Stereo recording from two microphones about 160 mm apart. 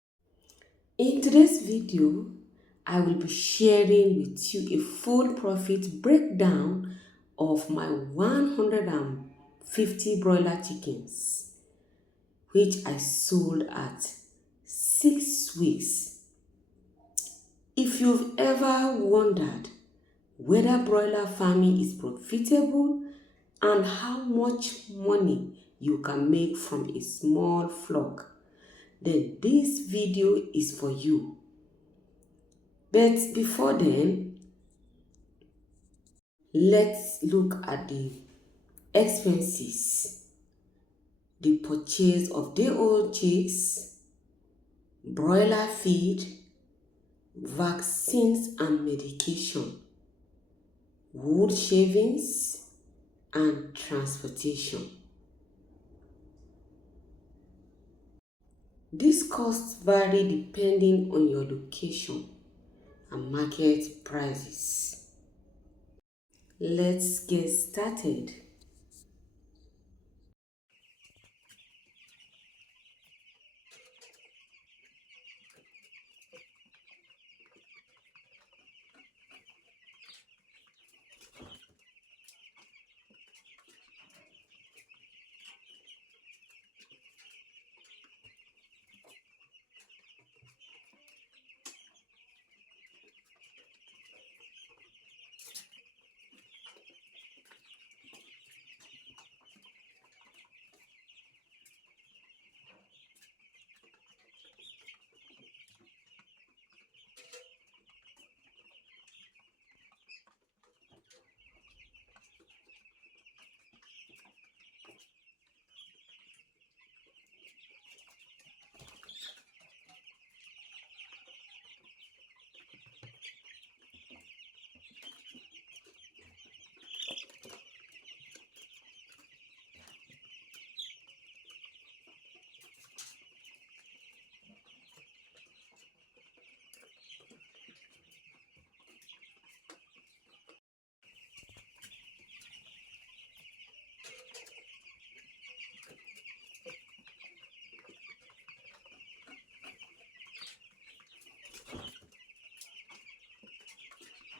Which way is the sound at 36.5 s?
20° left (ahead or behind).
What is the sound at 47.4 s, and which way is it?
Speech, 15° left (ahead or behind).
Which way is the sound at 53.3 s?
15° left (ahead or behind).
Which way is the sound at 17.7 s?
10° left (ahead or behind).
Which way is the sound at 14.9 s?
15° left (ahead or behind).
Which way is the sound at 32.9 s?
10° left (ahead or behind).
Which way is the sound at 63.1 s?
20° left (ahead or behind).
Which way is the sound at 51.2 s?
15° left (ahead or behind).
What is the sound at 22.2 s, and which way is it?
Speech, 10° left (ahead or behind).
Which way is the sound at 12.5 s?
10° left (ahead or behind).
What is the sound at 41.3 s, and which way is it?
Speech, 15° left (ahead or behind).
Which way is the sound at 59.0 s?
15° left (ahead or behind).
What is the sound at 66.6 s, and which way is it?
A woman's voice, 10° left (ahead or behind).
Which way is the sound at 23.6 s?
10° left (ahead or behind).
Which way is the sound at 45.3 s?
15° left (ahead or behind).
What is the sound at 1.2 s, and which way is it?
Speech, 10° left (ahead or behind).